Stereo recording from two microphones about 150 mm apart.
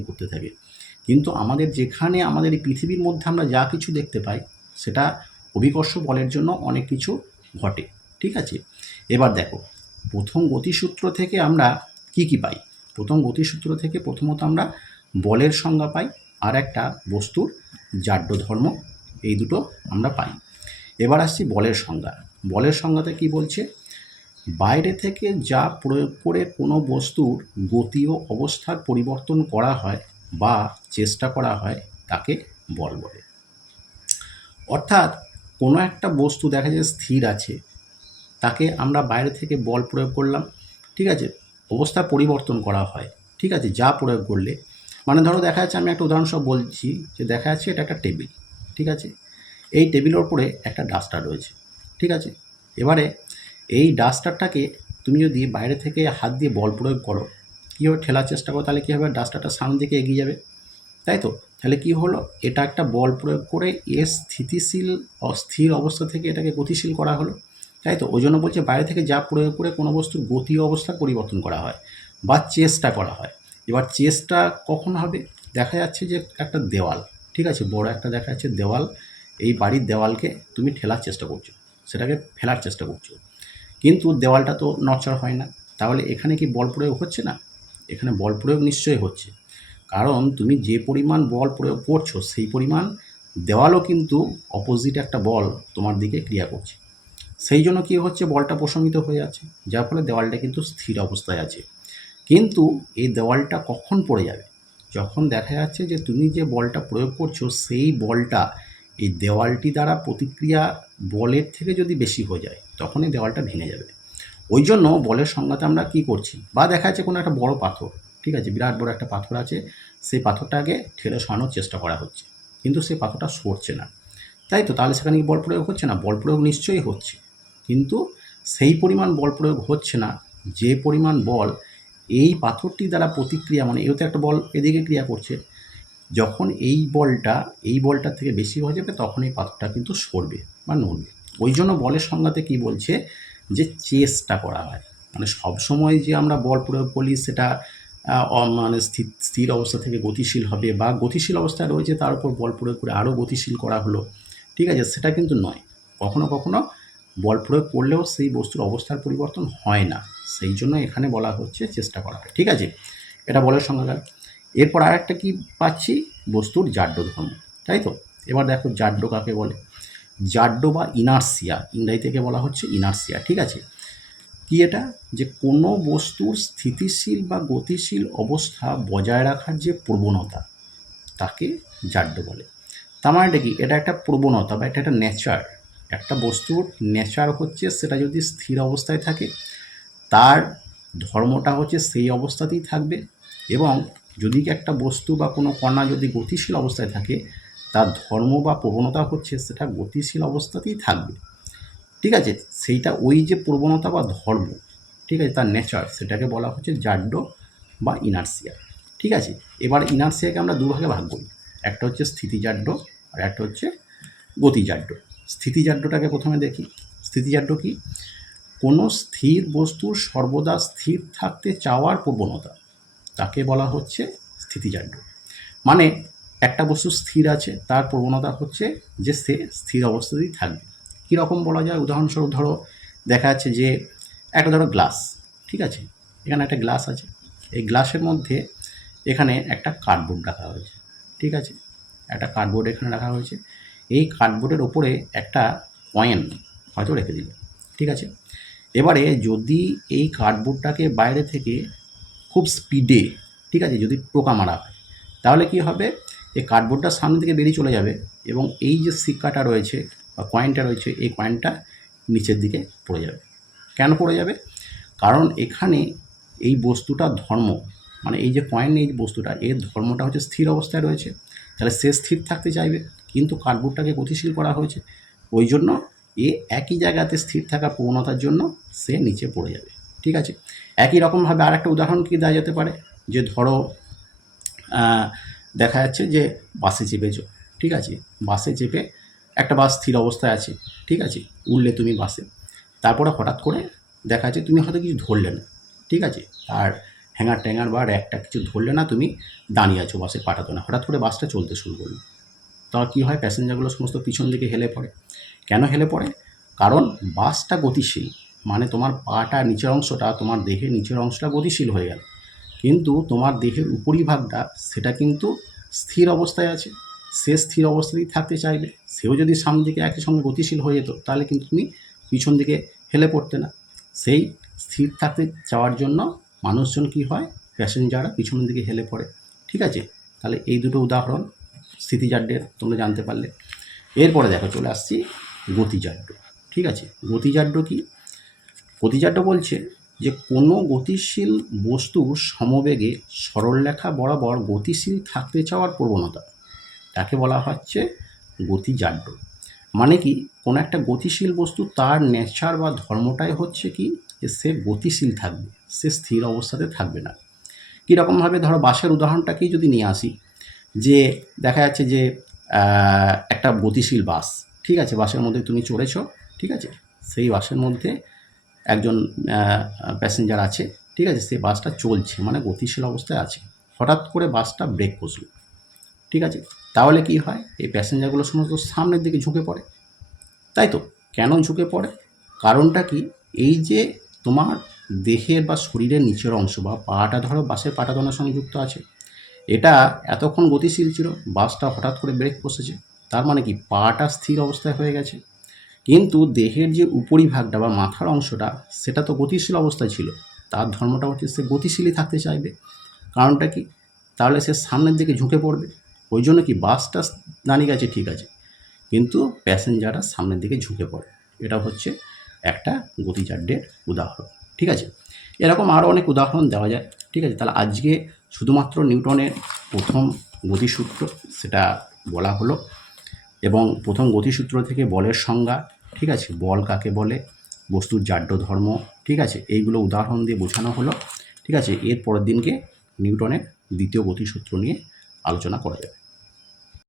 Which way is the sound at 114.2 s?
25° right (ahead or behind).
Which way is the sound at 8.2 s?
25° right (ahead or behind).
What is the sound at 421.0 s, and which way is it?
Speech, 15° right (ahead or behind).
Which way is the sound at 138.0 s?
25° right (ahead or behind).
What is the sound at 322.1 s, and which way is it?
Speech, 25° right (ahead or behind).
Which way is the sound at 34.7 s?
25° right (ahead or behind).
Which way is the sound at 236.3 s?
25° right (ahead or behind).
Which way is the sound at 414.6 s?
30° right (ahead or behind).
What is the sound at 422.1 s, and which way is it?
Speech, 25° right (ahead or behind).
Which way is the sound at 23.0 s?
20° right (ahead or behind).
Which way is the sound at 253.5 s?
20° right (ahead or behind).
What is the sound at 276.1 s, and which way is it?
Speech, 25° right (ahead or behind).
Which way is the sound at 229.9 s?
30° right (ahead or behind).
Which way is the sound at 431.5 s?
25° right (ahead or behind).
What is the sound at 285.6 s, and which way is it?
Speech, 30° right (ahead or behind).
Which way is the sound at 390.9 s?
30° right (ahead or behind).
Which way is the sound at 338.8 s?
20° right (ahead or behind).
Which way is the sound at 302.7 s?
25° right (ahead or behind).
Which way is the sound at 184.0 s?
20° right (ahead or behind).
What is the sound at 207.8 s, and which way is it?
Speech, 25° right (ahead or behind).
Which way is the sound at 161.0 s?
20° right (ahead or behind).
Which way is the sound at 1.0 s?
30° right (ahead or behind).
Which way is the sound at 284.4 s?
30° right (ahead or behind).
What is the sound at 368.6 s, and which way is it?
Speech, 25° right (ahead or behind).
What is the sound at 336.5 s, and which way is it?
Speech, 25° right (ahead or behind).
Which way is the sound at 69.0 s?
25° right (ahead or behind).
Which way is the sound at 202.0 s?
25° right (ahead or behind).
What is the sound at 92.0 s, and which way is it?
Speech, 20° right (ahead or behind).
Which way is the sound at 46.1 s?
20° right (ahead or behind).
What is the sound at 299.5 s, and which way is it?
Speech, 30° right (ahead or behind).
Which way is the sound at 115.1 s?
25° right (ahead or behind).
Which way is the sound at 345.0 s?
25° right (ahead or behind).